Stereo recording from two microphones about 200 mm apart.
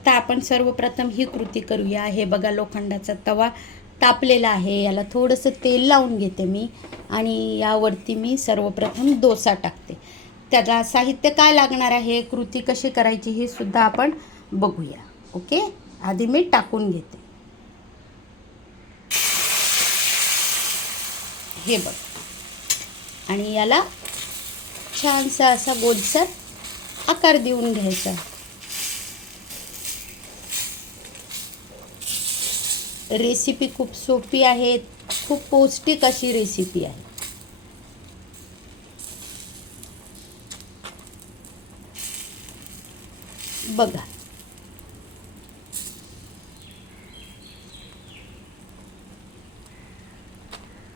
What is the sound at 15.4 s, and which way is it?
A woman's voice, 20° left (ahead or behind).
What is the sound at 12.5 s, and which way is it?
A woman's voice, 20° left (ahead or behind).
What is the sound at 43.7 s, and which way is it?
Speech, 25° left (ahead or behind).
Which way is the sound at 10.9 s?
35° left (ahead or behind).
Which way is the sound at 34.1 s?
25° left (ahead or behind).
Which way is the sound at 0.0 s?
40° left (ahead or behind).